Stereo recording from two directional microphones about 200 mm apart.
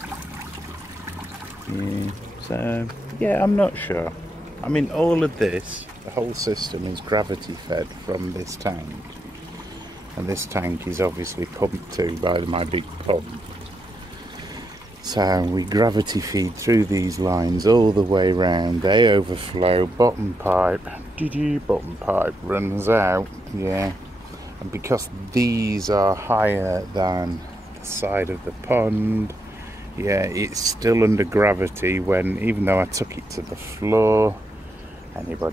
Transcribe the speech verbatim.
Yeah, so, yeah, I'm not sure. I mean, all of this, the whole system is gravity fed from this tank. And this tank is obviously pumped to by my big pump. So we gravity feed through these lines all the way round. They overflow, bottom pipe, doo-doo, bottom pipe runs out, yeah. And because these are higher than the side of the pond, yeah, it's still under gravity when, even though I took it to the floor, anybody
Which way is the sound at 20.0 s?
10° right (ahead or behind).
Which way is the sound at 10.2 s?
15° right (ahead or behind).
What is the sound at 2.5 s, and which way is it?
Speech, 10° left (ahead or behind).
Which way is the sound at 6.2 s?
15° right (ahead or behind).